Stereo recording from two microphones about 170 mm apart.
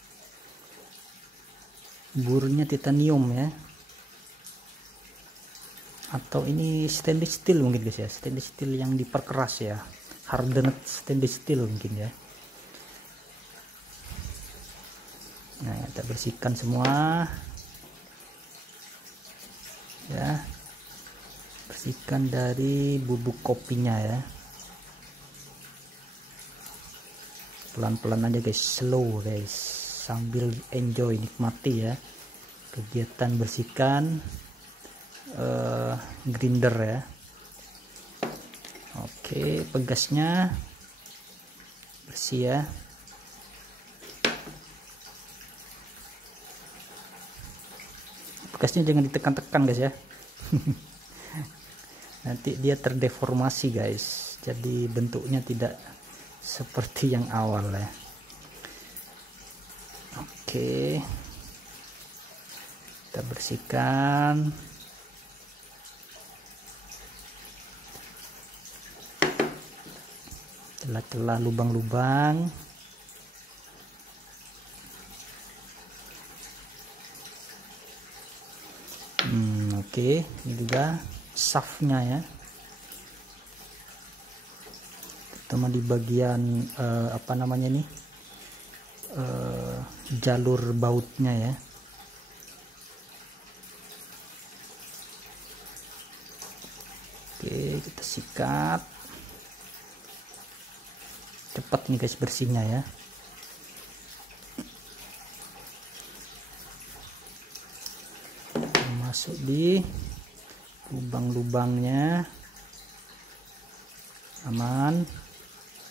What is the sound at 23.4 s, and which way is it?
Speech, 15° right (ahead or behind).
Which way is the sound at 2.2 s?
15° right (ahead or behind).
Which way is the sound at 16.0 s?
15° right (ahead or behind).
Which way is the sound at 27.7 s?
15° right (ahead or behind).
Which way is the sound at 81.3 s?
15° right (ahead or behind).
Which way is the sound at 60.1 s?
15° right (ahead or behind).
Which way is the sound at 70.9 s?
15° right (ahead or behind).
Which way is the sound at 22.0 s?
15° right (ahead or behind).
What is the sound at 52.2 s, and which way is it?
Speech, 15° right (ahead or behind).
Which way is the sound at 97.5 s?
15° right (ahead or behind).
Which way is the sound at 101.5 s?
20° right (ahead or behind).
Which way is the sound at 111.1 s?
20° right (ahead or behind).